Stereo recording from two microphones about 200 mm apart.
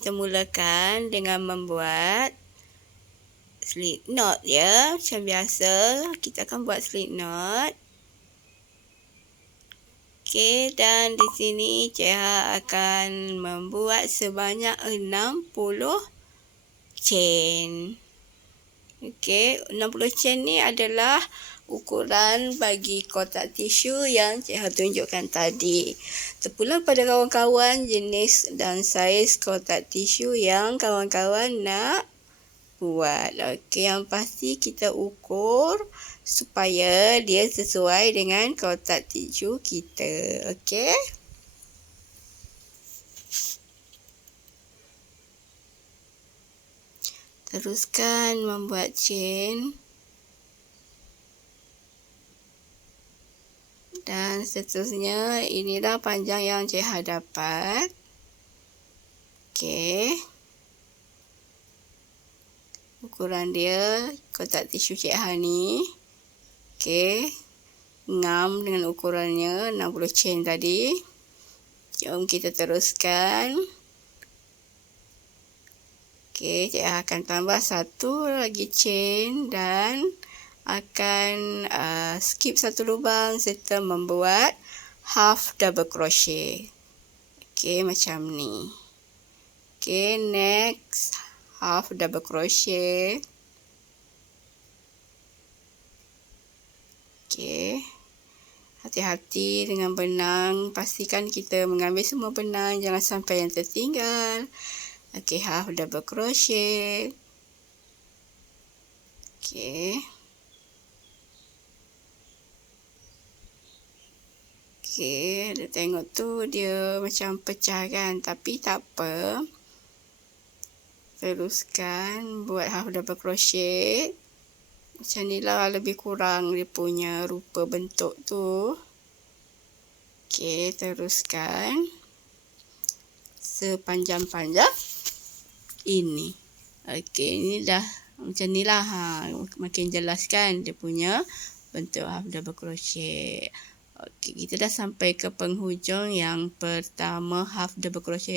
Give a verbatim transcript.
Kita mulakan dengan membuat slip knot ya. Macam biasa kita akan buat slip knot. Okey, dan di sini Cik Ha akan membuat sebanyak enam puluh chain. Okey, enam puluh chain ni adalah ukuran bagi kotak tisu yang Cik Ha tunjukkan tadi. Terpulang pada kawan-kawan jenis dan saiz kotak tisu yang kawan-kawan nak buat. Okey, yang pasti kita ukur supaya dia sesuai dengan kotak tisu kita. Okey. Teruskan membuat chain. Dan seterusnya, inilah panjang yang Cik Ha dapat. Okey. Ukuran dia, kotak tisu Cik Ha ni. Okey. Ngam dengan ukurannya, enam puluh chain tadi. Jom kita teruskan. Okey, Cik Ha akan tambah satu lagi chain dan akan uh, skip satu lubang serta membuat half double crochet. Okey, macam ni. Okey, next half double crochet. Okey, hati-hati dengan benang. Pastikan kita mengambil semua benang, jangan sampai yang tertinggal. Okey, half double crochet. Okey. Okey, dia tengok tu dia macam pecah kan, tapi tak apa. Teruskan buat half double crochet. Macam ni lah lebih kurang dia punya rupa bentuk tu. Okey, teruskan sepanjang-panjang ini. Okey, ini dah macam ni lah. Ha. Makin jelas kan dia punya bentuk half double crochet. Okey, kita dah sampai ke penghujung yang pertama half double crochet.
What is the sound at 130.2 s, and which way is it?
Speech, 20° right (ahead or behind).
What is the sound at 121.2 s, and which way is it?
Speech, 15° right (ahead or behind).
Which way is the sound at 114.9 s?
15° right (ahead or behind).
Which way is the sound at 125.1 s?
15° right (ahead or behind).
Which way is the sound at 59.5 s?
15° right (ahead or behind).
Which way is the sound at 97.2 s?
15° right (ahead or behind).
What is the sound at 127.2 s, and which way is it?
Speech, 20° right (ahead or behind).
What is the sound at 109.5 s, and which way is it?
Speech, 15° right (ahead or behind).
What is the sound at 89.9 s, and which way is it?
Speech, 15° right (ahead or behind).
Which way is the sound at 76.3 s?
15° right (ahead or behind).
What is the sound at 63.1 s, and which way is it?
Speech, 15° right (ahead or behind).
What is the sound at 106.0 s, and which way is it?
Speech, 15° right (ahead or behind).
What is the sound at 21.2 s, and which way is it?
Speech, 15° right (ahead or behind).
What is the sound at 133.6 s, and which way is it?
Speech, 20° right (ahead or behind).